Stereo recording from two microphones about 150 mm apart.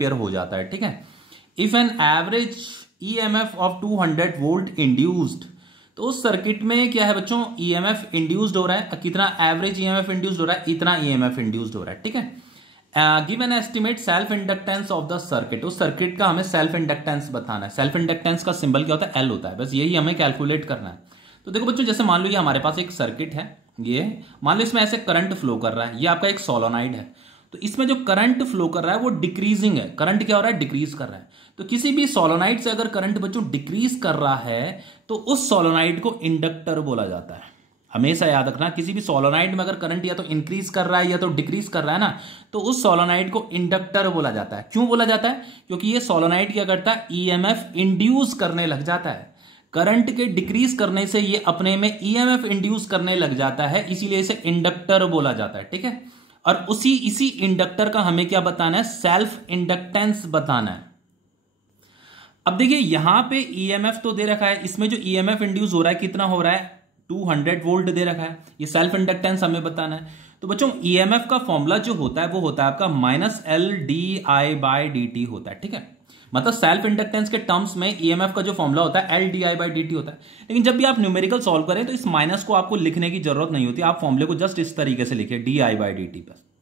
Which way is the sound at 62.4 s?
45° right (ahead or behind).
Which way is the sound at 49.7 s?
40° right (ahead or behind).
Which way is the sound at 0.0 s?
25° right (ahead or behind).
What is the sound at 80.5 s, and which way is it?
Speech, 50° right (ahead or behind).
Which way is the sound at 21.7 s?
35° right (ahead or behind).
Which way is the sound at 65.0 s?
50° right (ahead or behind).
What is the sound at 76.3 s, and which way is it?
Speech, 35° right (ahead or behind).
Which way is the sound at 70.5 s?
55° right (ahead or behind).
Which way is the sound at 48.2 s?
25° right (ahead or behind).